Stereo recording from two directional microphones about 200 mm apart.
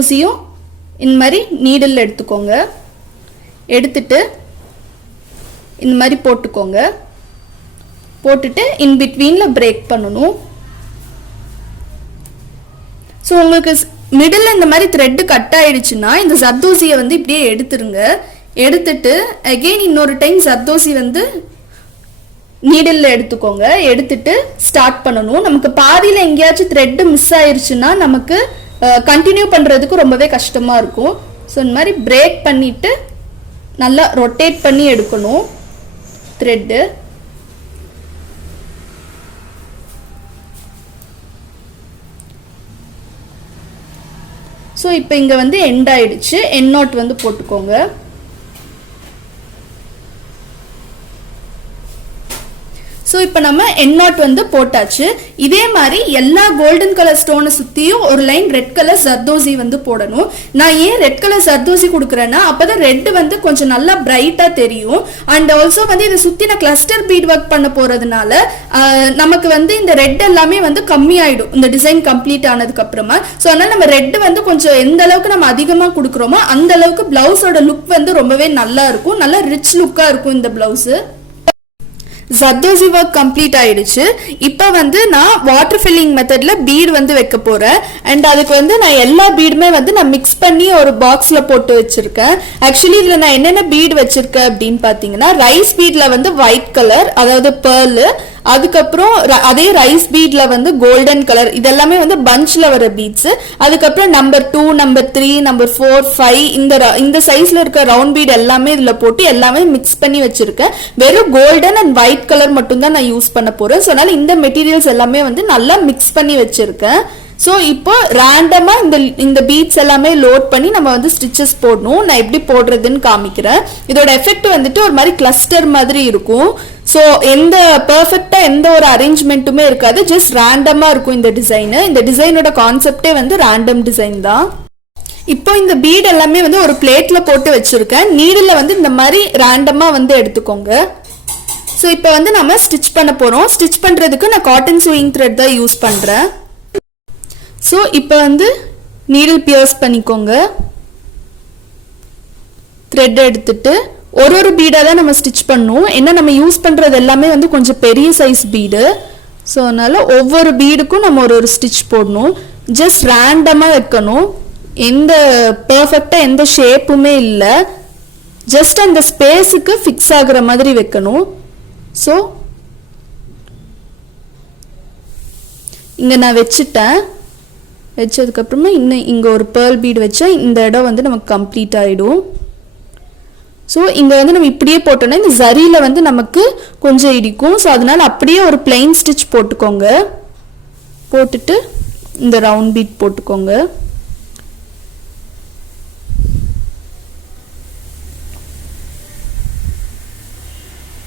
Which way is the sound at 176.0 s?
30° right (ahead or behind).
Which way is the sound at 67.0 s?
40° right (ahead or behind).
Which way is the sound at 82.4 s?
35° right (ahead or behind).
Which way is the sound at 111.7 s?
25° right (ahead or behind).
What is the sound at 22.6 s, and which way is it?
A woman's voice, 45° right (ahead or behind).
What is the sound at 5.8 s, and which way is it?
A woman's voice, 40° right (ahead or behind).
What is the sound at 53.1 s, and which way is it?
A woman's voice, 40° right (ahead or behind).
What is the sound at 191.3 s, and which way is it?
A woman's voice, 30° right (ahead or behind).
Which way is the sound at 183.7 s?
30° right (ahead or behind).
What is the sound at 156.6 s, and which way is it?
A woman's voice, 30° right (ahead or behind).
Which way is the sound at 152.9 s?
30° right (ahead or behind).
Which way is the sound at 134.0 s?
25° right (ahead or behind).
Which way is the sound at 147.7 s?
30° right (ahead or behind).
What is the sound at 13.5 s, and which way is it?
A woman's voice, 40° right (ahead or behind).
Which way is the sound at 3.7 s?
40° right (ahead or behind).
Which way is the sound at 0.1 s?
40° right (ahead or behind).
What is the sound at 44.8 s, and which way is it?
A woman's voice, 40° right (ahead or behind).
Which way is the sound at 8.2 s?
40° right (ahead or behind).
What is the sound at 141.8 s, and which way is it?
A woman's voice, 40° right (ahead or behind).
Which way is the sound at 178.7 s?
30° right (ahead or behind).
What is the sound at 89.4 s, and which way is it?
A woman's voice, 25° right (ahead or behind).